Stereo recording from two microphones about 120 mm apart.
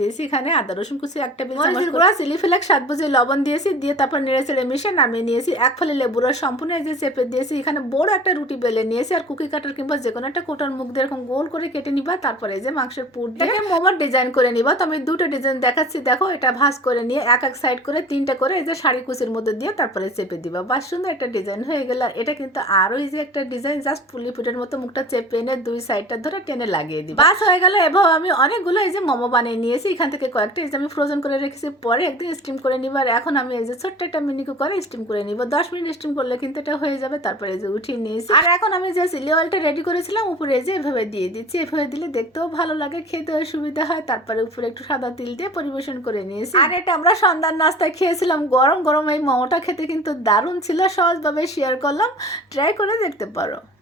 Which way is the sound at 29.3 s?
50° left (ahead or behind).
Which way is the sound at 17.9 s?
55° left (ahead or behind).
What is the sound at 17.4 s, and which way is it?
A woman's voice, 55° left (ahead or behind).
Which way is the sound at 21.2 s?
30° left (ahead or behind).